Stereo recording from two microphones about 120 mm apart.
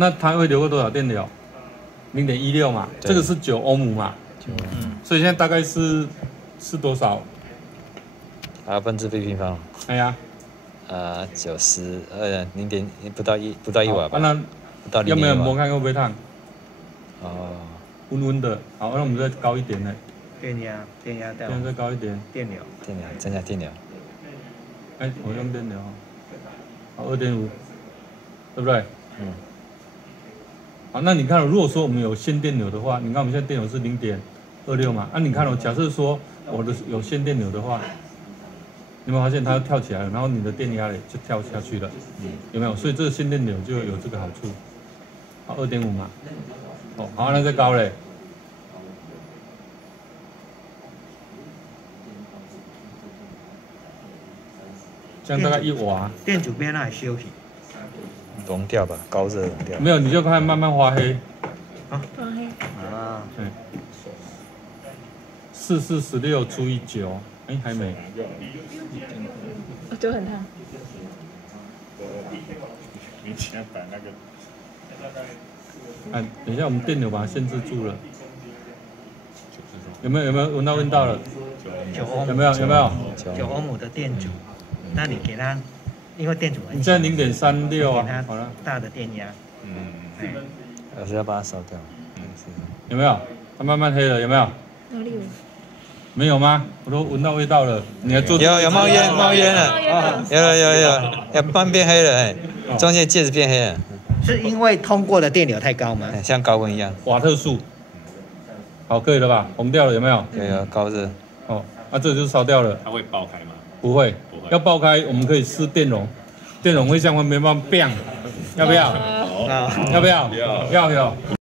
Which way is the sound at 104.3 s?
25° left (ahead or behind).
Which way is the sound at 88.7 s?
10° left (ahead or behind).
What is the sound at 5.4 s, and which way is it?
A man's voice, 35° right (ahead or behind).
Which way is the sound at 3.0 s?
15° right (ahead or behind).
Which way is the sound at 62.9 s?
20° left (ahead or behind).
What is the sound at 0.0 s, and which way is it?
A man's voice, 25° right (ahead or behind).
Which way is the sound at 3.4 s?
25° right (ahead or behind).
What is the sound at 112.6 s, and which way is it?
Speech, 55° right (ahead or behind).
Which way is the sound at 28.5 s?
30° right (ahead or behind).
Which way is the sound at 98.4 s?
10° right (ahead or behind).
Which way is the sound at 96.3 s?
75° right (ahead or behind).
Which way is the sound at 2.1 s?
30° right (ahead or behind).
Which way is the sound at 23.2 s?
10° right (ahead or behind).